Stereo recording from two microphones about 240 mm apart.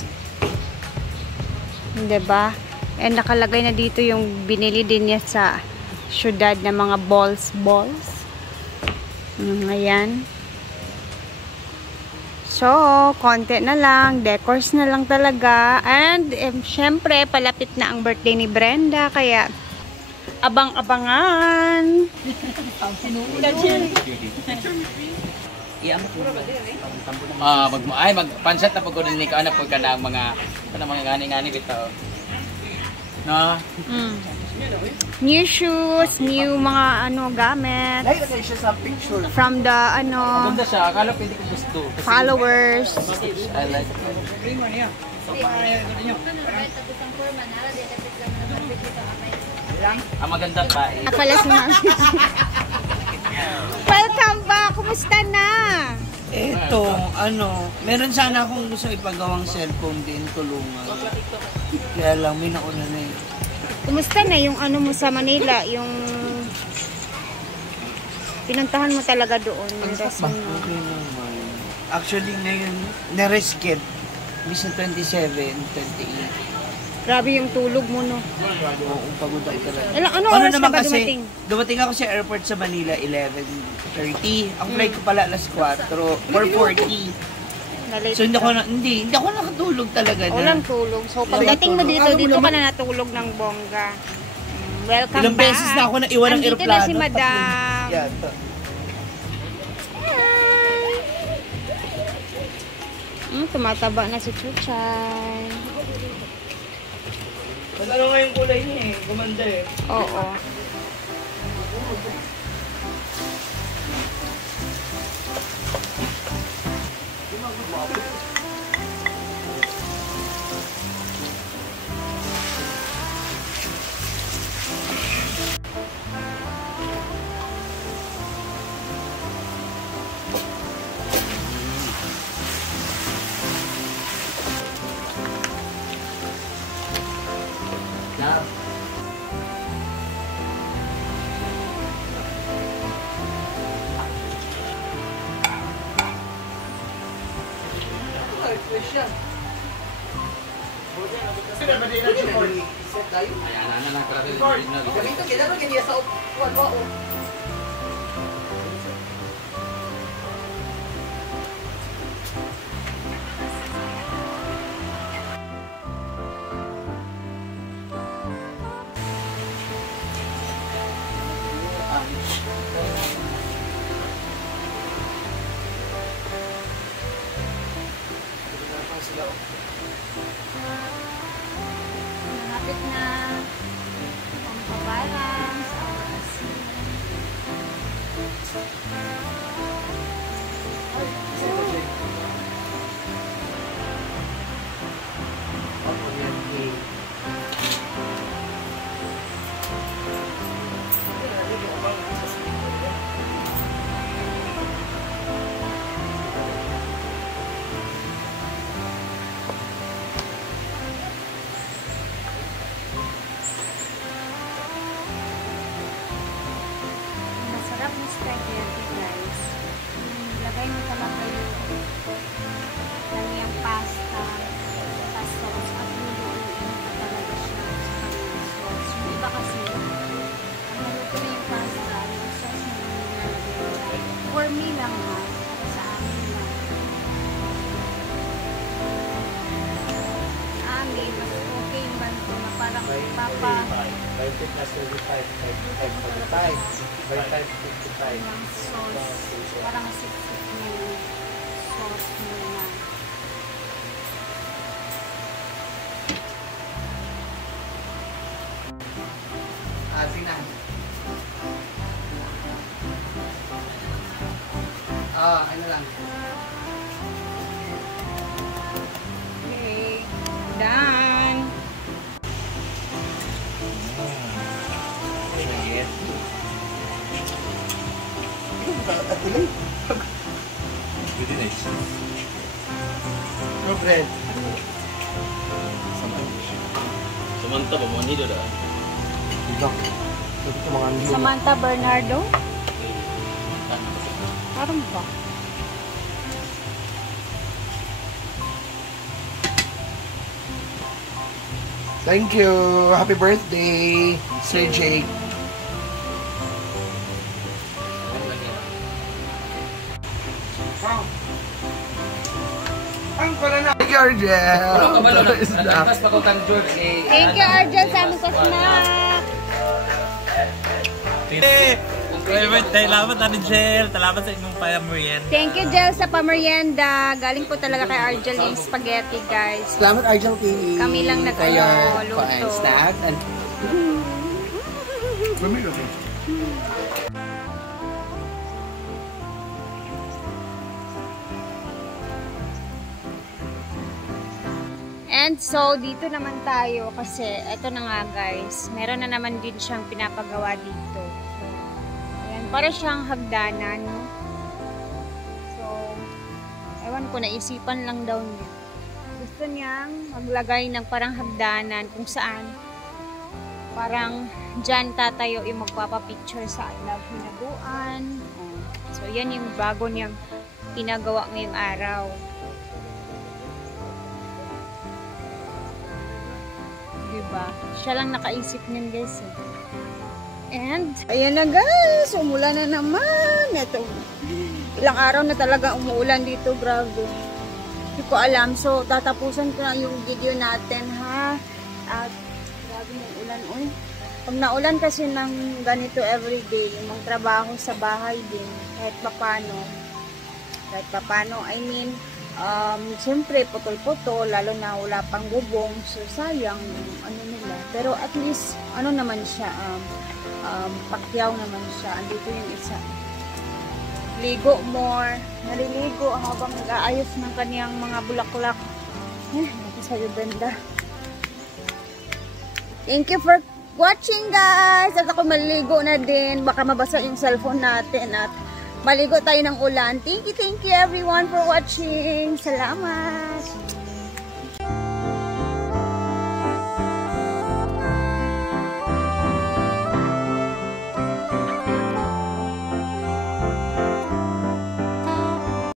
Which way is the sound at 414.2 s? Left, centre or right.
Centre.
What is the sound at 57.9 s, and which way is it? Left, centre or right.
Speech, centre.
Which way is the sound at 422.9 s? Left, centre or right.
Centre.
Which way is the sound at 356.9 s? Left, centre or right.
Centre.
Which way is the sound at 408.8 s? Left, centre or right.
Centre.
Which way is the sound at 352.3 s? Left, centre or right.
Centre.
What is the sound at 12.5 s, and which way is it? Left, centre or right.
Speech, centre.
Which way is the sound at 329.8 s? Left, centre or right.
Centre.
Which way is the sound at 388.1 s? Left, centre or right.
Centre.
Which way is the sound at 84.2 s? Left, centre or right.
Centre.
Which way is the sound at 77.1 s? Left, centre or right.
Centre.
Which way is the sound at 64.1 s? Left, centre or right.
Centre.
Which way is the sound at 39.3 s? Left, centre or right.
Centre.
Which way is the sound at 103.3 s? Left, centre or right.
Centre.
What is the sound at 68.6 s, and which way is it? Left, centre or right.
Speech, centre.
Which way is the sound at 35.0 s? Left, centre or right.
Centre.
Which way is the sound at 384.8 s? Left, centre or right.
Centre.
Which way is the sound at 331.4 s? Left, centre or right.
Right.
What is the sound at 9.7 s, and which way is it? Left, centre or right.
Speech, centre.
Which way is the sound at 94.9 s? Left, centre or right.
Centre.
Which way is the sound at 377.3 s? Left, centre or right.
Centre.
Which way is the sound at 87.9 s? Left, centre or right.
Centre.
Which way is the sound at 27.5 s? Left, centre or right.
Centre.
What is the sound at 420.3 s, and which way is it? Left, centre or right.
Music, centre.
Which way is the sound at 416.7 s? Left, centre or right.
Centre.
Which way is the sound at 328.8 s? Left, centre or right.
Centre.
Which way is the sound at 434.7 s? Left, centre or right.
Centre.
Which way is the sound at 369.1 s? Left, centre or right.
Centre.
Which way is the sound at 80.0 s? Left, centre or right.
Centre.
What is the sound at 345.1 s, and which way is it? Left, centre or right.
Speech, centre.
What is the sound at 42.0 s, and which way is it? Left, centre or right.
Speech, centre.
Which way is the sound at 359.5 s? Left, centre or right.
Centre.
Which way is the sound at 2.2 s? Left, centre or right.
Centre.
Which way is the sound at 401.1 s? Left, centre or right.
Centre.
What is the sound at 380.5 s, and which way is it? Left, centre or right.
Speech, centre.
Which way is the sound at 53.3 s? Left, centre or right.
Centre.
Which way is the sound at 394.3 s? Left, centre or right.
Centre.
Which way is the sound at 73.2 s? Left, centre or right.
Centre.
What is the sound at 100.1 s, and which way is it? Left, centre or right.
Cat, centre.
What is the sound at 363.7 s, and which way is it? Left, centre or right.
A woman's voice, centre.